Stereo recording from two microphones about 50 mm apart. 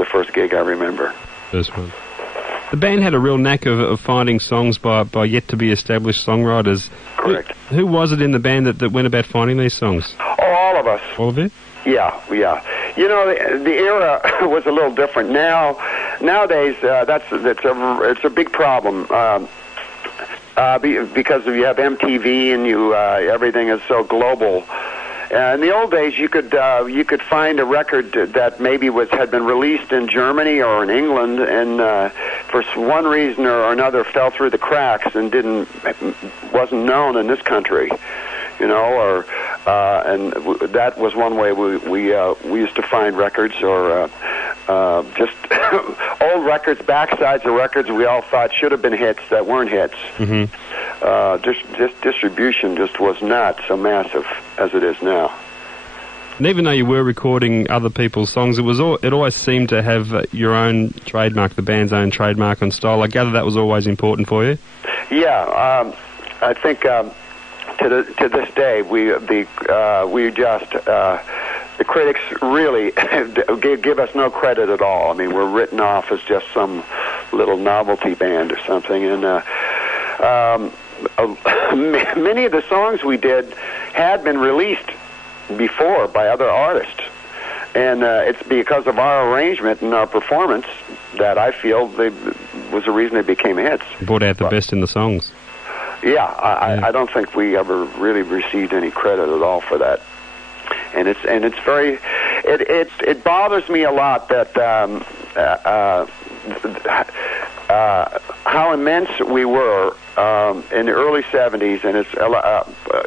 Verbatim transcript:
the first gig I remember. First one. The band had a real knack of, of finding songs by, by yet-to-be-established songwriters. Correct. Who, who was it in the band that, that went about finding these songs? Oh, all of us. All of it? Yeah, yeah. You know, the, the era was a little different. Now, nowadays, uh, that's that's a it's a big problem. Um, uh, be, because you have M T V and you uh, everything is so global. Uh, in the old days, you could uh, you could find a record that maybe was had been released in Germany or in England, and uh, for one reason or another fell through the cracks and didn't wasn't known in this country, you know. Or uh, and w- that was one way we we uh, we used to find records, or uh, uh, just old records, backsides of records we all thought should have been hits that weren't hits. Mm-hmm. Uh, just, just distribution just was not so massive as it is now. And even though you were recording other people's songs, it was all, it always seemed to have uh, your own trademark, the band's own trademark on style. I gather that was always important for you. Yeah, um, I think um, to the, to this day we the uh, we just uh, the critics really give, give us no credit at all. I mean, we're written off as just some little novelty band or something, and. Uh, um, Uh, many of the songs we did had been released before by other artists, and uh, it's because of our arrangement and our performance that I feel they was the reason they became hits. Brought out the but, best in the songs. Yeah, I, yeah. I, I don't think we ever really received any credit at all for that, and it's and it's very it it it bothers me a lot that. Um, uh, uh, Uh, how immense we were um, in the early seventies, and it's uh,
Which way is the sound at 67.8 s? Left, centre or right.
Left.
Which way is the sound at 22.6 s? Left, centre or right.
Left.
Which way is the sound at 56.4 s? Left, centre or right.
Left.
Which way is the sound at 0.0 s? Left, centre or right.
Left.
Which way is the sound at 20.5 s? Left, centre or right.
Left.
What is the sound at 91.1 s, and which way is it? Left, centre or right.
Speech, left.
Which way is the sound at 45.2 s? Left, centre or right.
Left.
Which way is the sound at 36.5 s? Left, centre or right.
Left.